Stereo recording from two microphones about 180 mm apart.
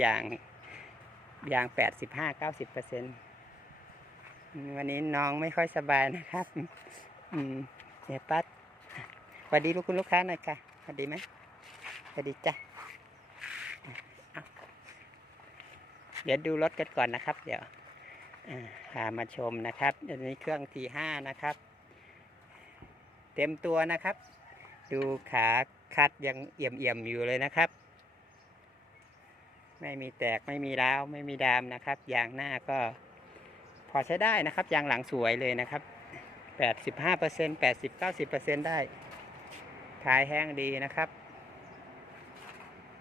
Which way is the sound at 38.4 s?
15° right (ahead or behind).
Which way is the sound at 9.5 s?
15° right (ahead or behind).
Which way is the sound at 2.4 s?
15° left (ahead or behind).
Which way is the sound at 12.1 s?
20° right (ahead or behind).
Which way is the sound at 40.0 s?
10° right (ahead or behind).